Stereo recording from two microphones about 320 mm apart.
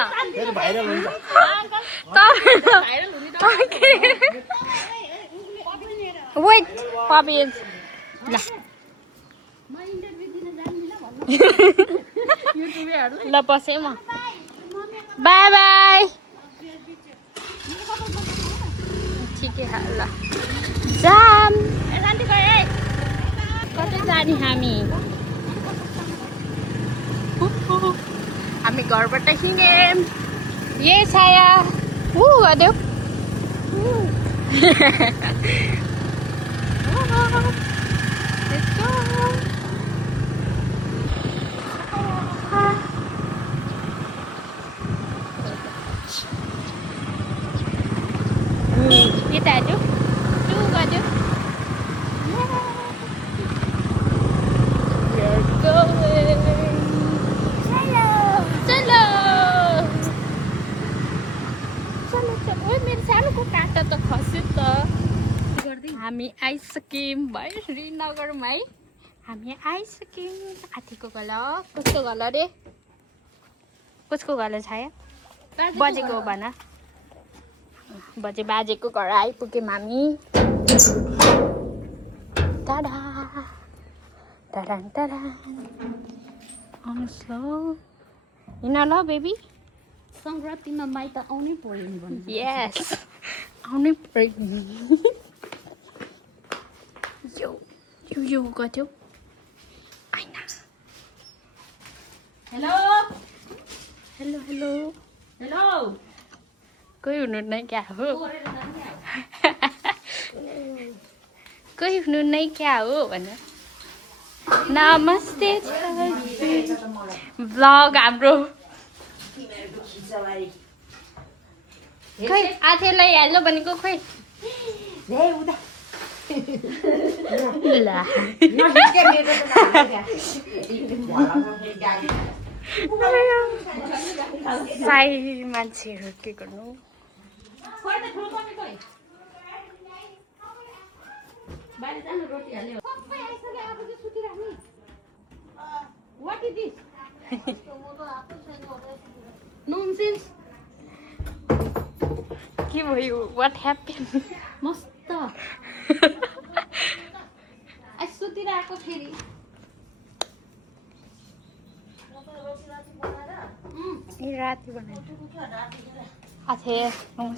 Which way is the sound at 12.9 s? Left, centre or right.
Right.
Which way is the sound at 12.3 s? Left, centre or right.
Right.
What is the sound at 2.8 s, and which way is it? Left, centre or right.
Speech, right.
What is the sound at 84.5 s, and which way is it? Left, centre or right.
A woman's voice, centre.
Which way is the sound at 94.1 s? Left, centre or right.
Centre.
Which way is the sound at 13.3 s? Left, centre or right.
Centre.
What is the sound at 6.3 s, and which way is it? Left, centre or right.
Speech, centre.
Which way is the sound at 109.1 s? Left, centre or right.
Centre.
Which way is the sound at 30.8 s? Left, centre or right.
Right.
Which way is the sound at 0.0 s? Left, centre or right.
Centre.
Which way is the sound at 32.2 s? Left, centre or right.
Right.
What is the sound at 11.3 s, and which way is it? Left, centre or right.
Speech, centre.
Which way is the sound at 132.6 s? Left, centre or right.
Centre.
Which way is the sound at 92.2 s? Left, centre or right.
Centre.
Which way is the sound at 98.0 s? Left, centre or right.
Centre.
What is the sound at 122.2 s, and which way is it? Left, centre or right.
A woman's voice, centre.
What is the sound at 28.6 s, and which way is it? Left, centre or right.
Speech, centre.